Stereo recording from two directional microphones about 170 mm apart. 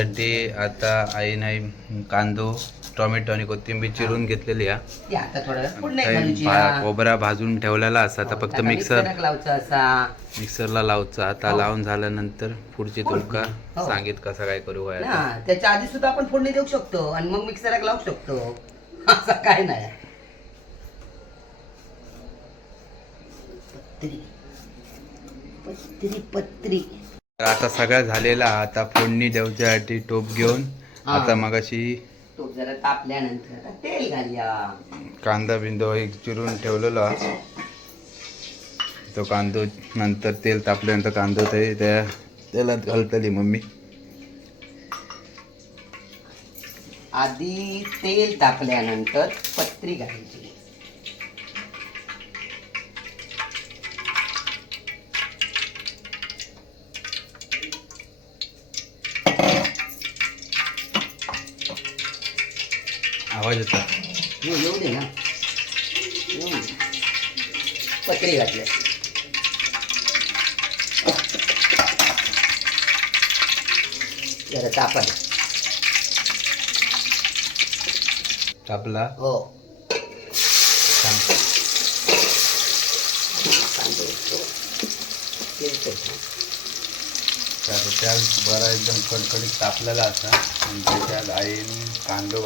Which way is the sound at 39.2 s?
10° right (ahead or behind).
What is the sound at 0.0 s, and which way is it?
Speech, 5° right (ahead or behind).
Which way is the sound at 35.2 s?
5° right (ahead or behind).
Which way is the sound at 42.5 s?
25° right (ahead or behind).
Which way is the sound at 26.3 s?
15° right (ahead or behind).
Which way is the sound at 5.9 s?
10° right (ahead or behind).